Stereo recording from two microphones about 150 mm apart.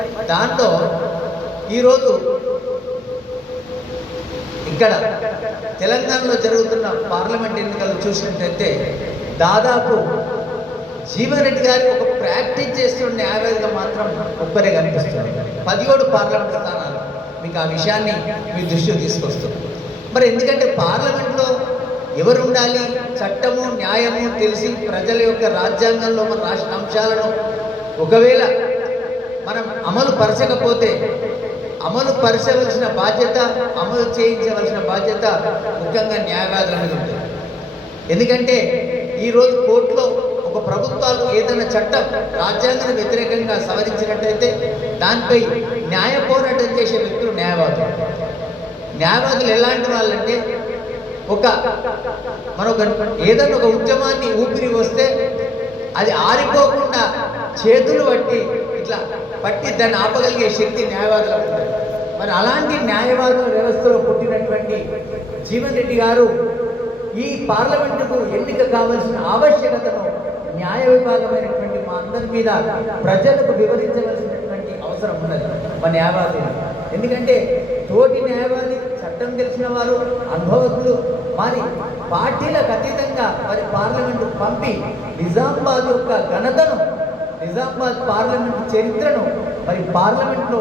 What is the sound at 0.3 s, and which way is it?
Speech, 15° right (ahead or behind).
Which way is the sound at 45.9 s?
20° right (ahead or behind).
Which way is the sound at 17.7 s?
15° right (ahead or behind).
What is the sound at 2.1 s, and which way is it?
Speech, 15° right (ahead or behind).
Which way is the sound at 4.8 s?
15° right (ahead or behind).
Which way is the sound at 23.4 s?
15° right (ahead or behind).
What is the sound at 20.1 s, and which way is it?
Speech, 20° right (ahead or behind).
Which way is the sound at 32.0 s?
15° right (ahead or behind).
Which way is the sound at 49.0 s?
20° right (ahead or behind).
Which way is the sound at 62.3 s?
20° right (ahead or behind).